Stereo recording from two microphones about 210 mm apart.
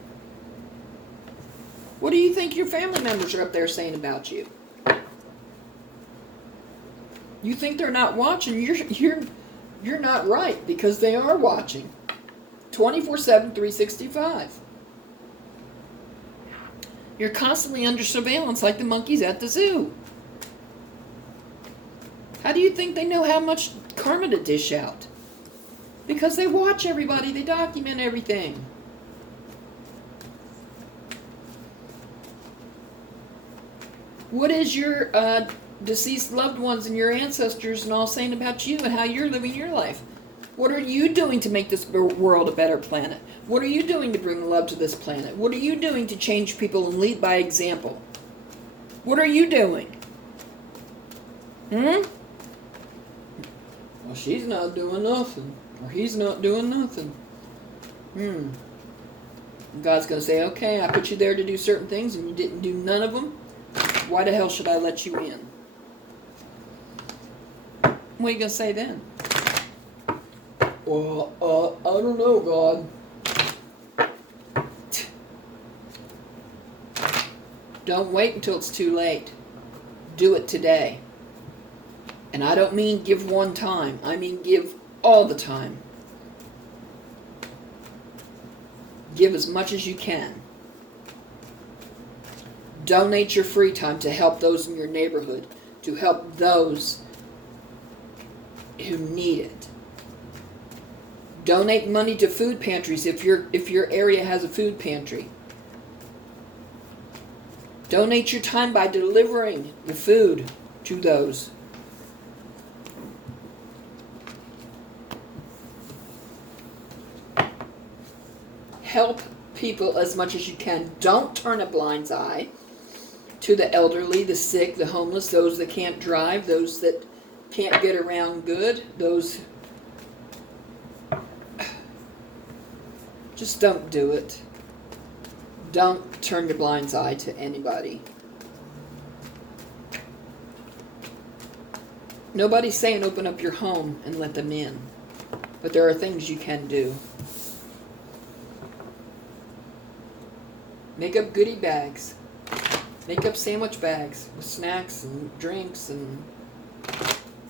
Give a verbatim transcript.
What do you think your family members are up there saying about you? You think they're not watching? You're you're you're not right, because they are watching. twenty-four seven, three sixty-five. You're constantly under surveillance like the monkeys at the zoo. How do you think they know how much karma to dish out? Because they watch everybody, they document everything. What is your uh, deceased loved ones and your ancestors and all saying about you and how you're living your life? What are you doing to make this world a better planet? What are you doing to bring love to this planet? What are you doing to change people and lead by example? What are you doing? Hmm? Well, she's not doing nothing. Or he's not doing nothing. Hmm. God's going to say, okay, I put you there to do certain things and you didn't do none of them. Why the hell should I let you in? What are you going to say then? Well, uh, I don't know, God. Don't wait until it's too late. Do it today. And I don't mean give one time. I mean give all the time. Give as much as you can. Donate your free time to help those in your neighborhood, to help those who need it. Donate money to food pantries if your if your area has a food pantry. Donate your time by delivering the food to those. Help people as much as you can. Don't turn a blind eye to the elderly, the sick, the homeless, those that can't drive, those that can't get around good, those... Just don't do it. Don't turn your blind eye to anybody. Nobody's saying open up your home and let them in. But there are things you can do. Make up goodie bags. Make up sandwich bags with snacks and drinks and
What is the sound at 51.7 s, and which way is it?
A woman's voice, 40° right (ahead or behind).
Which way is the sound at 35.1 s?
45° right (ahead or behind).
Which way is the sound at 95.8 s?
45° right (ahead or behind).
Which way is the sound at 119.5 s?
45° right (ahead or behind).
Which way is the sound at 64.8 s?
45° right (ahead or behind).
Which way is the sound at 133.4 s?
45° right (ahead or behind).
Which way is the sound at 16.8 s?
40° right (ahead or behind).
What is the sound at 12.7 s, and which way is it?
Speech, 45° right (ahead or behind).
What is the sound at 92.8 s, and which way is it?
Speech, 45° right (ahead or behind).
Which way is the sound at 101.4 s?
45° right (ahead or behind).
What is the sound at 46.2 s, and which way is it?
A woman's voice, 45° right (ahead or behind).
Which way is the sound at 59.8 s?
45° right (ahead or behind).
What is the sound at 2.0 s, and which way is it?
Speech, 40° right (ahead or behind).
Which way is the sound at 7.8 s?
45° right (ahead or behind).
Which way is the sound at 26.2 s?
45° right (ahead or behind).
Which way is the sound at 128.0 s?
45° right (ahead or behind).